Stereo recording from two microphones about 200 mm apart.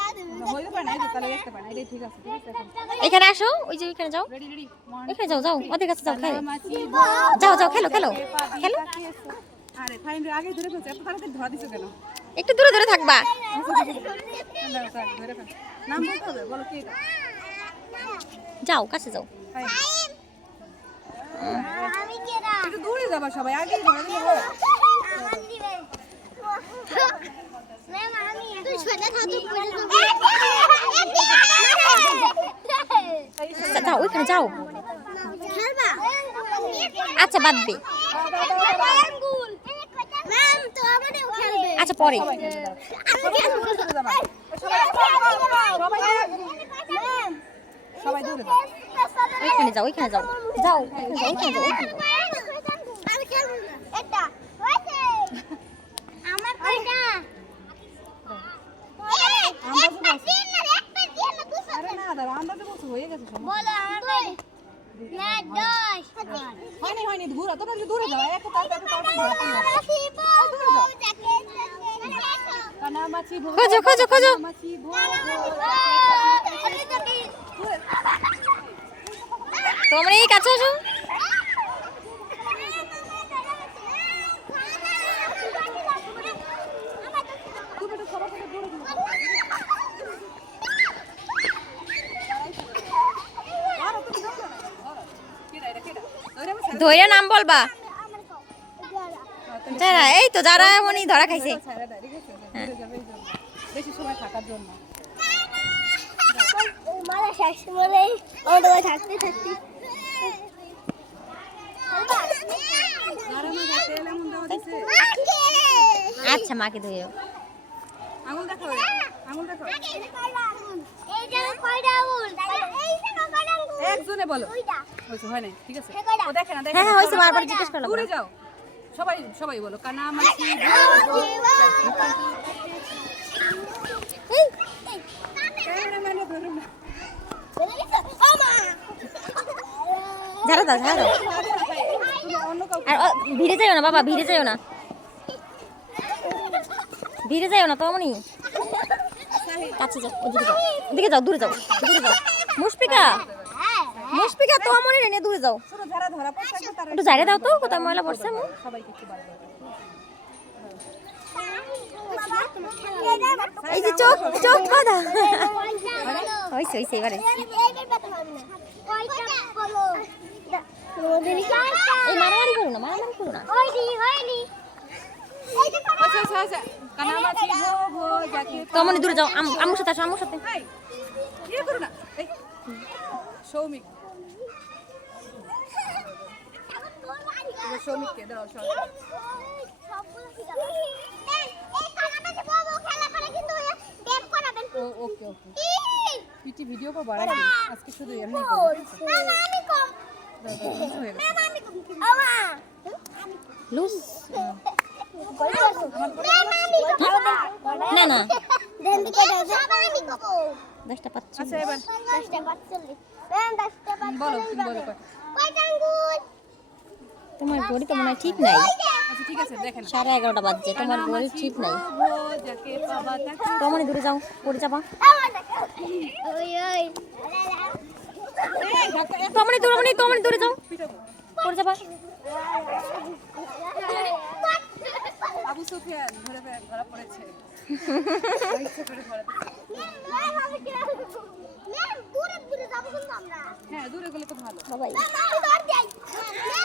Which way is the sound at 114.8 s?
5° left (ahead or behind).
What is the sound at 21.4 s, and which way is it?
A woman's voice, 5° right (ahead or behind).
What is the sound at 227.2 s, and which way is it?
Children playing, 35° left (ahead or behind).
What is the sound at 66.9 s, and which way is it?
A woman's voice, 30° right (ahead or behind).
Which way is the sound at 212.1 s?
25° left (ahead or behind).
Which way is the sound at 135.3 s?
55° right (ahead or behind).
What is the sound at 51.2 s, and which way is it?
Children playing, 5° right (ahead or behind).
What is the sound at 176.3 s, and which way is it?
Speech, centre (ahead or behind).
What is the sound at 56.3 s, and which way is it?
Children playing, 10° right (ahead or behind).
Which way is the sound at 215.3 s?
20° right (ahead or behind).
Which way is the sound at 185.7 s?
50° right (ahead or behind).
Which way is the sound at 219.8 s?
30° left (ahead or behind).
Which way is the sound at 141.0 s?
25° left (ahead or behind).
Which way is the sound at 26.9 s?
50° left (ahead or behind).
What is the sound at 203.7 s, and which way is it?
Speech, 20° left (ahead or behind).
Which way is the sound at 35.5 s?
60° left (ahead or behind).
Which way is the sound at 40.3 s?
55° left (ahead or behind).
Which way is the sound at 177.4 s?
30° left (ahead or behind).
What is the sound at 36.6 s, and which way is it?
A child's voice, 10° left (ahead or behind).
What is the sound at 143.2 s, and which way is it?
A woman's voice, 25° right (ahead or behind).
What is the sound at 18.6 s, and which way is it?
A woman's voice, centre (ahead or behind).